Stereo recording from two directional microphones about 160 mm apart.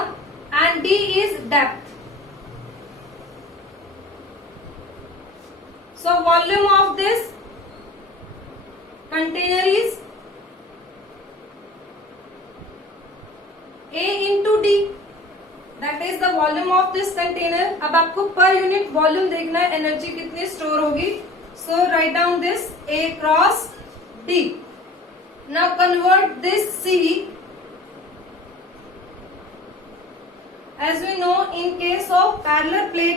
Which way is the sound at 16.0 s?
Centre (ahead or behind).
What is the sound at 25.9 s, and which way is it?
A woman's voice, centre (ahead or behind).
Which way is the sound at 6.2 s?
Centre (ahead or behind).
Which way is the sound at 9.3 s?
Centre (ahead or behind).